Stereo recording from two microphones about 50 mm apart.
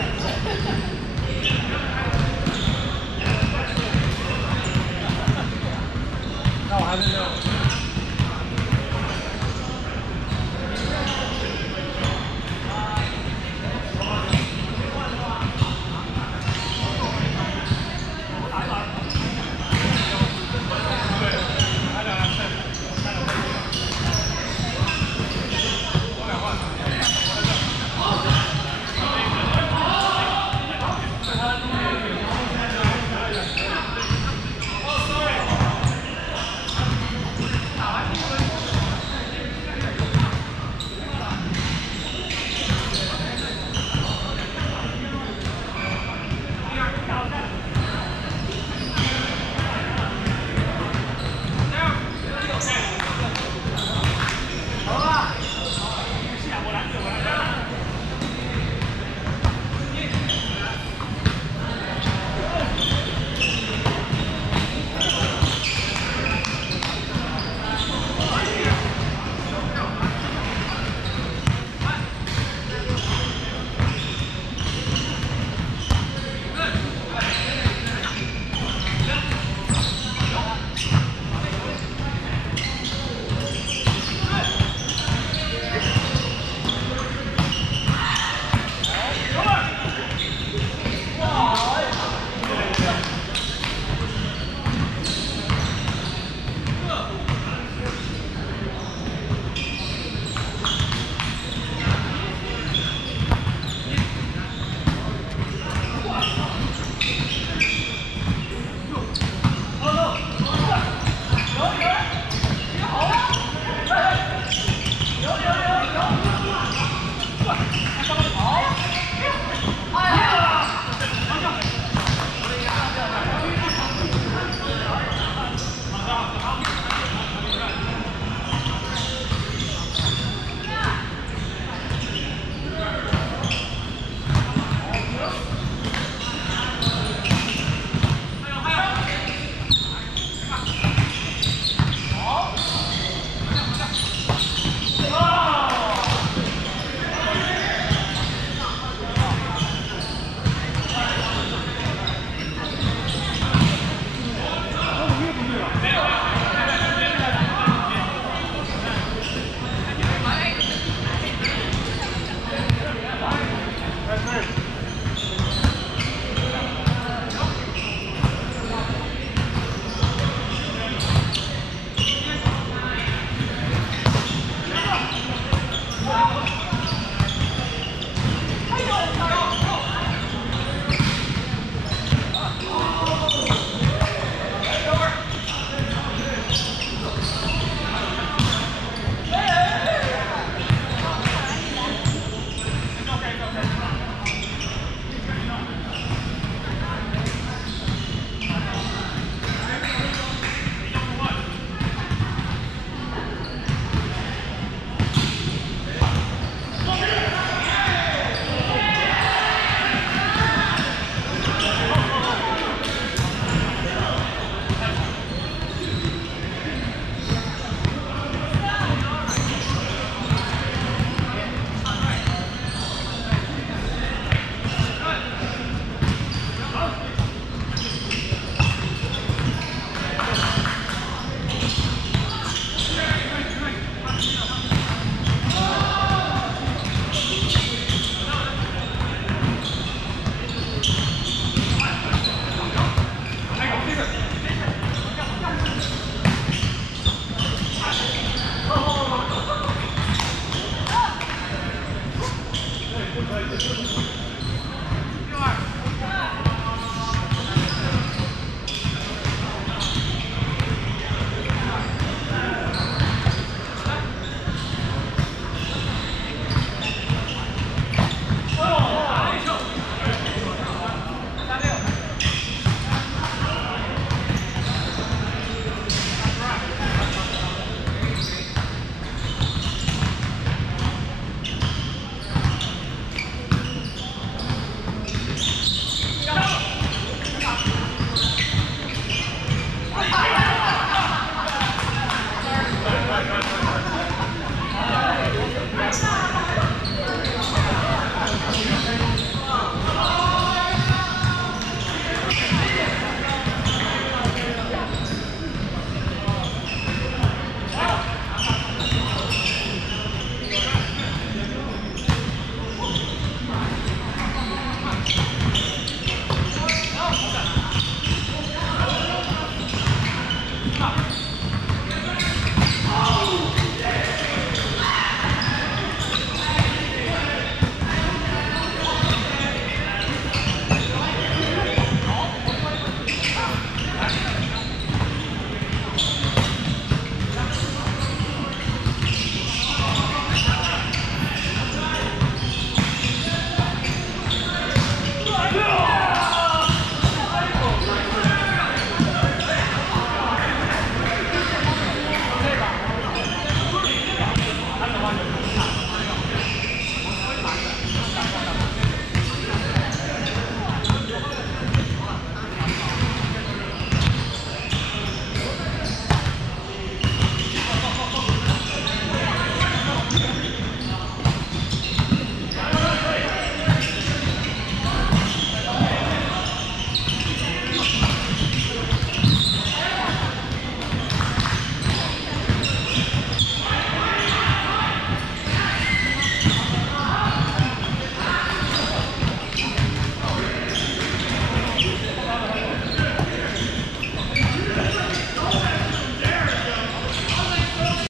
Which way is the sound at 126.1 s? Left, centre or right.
Centre.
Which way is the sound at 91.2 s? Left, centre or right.
Centre.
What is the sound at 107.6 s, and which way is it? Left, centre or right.
Basketball bounce, centre.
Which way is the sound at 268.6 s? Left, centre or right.
Left.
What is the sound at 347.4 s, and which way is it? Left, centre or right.
Basketball bounce, left.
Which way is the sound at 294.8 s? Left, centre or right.
Left.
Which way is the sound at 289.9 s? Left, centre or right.
Centre.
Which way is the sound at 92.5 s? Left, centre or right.
Centre.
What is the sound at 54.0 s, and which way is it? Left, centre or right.
Basketball bounce, centre.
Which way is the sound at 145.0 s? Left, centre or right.
Left.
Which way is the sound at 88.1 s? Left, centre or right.
Centre.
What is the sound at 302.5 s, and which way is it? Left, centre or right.
Basketball bounce, centre.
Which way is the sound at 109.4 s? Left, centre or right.
Centre.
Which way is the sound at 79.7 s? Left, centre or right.
Centre.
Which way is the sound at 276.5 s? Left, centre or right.
Centre.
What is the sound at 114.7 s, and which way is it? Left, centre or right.
Basketball bounce, left.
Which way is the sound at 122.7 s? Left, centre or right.
Centre.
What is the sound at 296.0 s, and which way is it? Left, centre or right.
Basketball bounce, left.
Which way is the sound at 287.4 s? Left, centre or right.
Centre.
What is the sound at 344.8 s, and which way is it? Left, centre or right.
Basketball bounce, left.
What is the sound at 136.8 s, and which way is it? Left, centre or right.
Basketball bounce, centre.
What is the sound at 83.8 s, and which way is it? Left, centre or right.
Basketball bounce, left.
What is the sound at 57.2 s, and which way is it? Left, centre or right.
Basketball bounce, left.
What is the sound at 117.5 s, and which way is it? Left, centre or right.
Basketball bounce, centre.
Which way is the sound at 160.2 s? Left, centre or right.
Centre.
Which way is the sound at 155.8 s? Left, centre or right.
Left.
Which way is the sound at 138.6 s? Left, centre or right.
Left.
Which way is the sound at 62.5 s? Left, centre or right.
Centre.